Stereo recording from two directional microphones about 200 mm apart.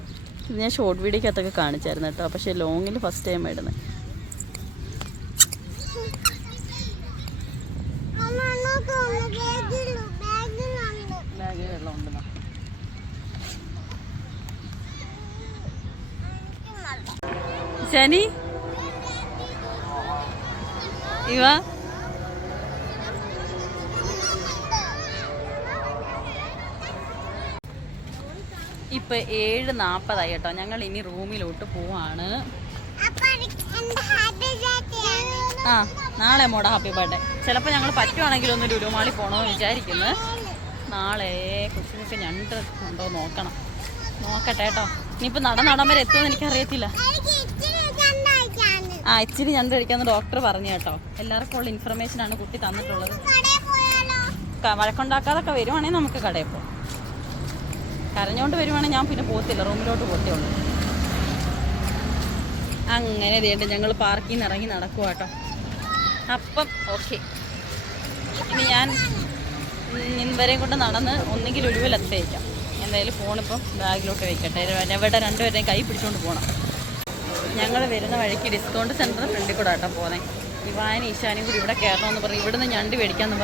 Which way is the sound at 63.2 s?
35° left (ahead or behind).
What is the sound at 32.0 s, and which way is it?
Speech, 20° right (ahead or behind).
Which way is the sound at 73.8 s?
Centre (ahead or behind).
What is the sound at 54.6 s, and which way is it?
Speech, centre (ahead or behind).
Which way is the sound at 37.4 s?
5° left (ahead or behind).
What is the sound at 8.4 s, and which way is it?
Child singing, 15° left (ahead or behind).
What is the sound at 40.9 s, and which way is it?
Speech, 5° left (ahead or behind).